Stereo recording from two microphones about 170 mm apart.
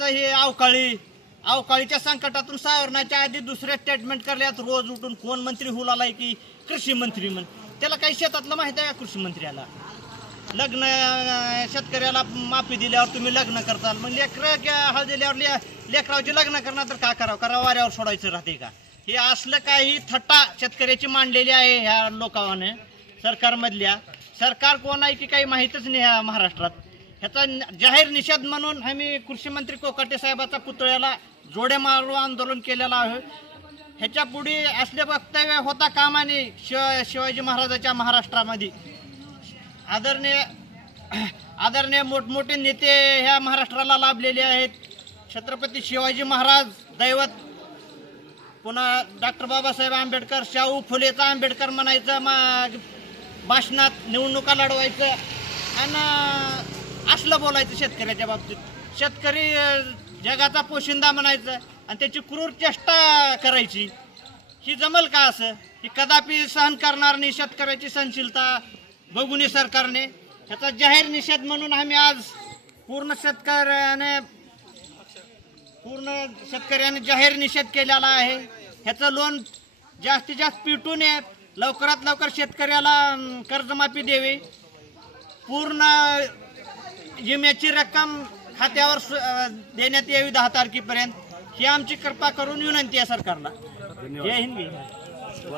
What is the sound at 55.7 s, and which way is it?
Speech, 35° left (ahead or behind).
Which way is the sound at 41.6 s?
30° left (ahead or behind).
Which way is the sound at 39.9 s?
30° left (ahead or behind).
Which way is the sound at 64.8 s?
30° left (ahead or behind).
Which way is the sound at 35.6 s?
30° left (ahead or behind).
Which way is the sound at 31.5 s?
25° left (ahead or behind).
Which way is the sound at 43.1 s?
30° left (ahead or behind).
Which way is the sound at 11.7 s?
15° left (ahead or behind).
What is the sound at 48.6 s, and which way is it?
A man's voice, 30° left (ahead or behind).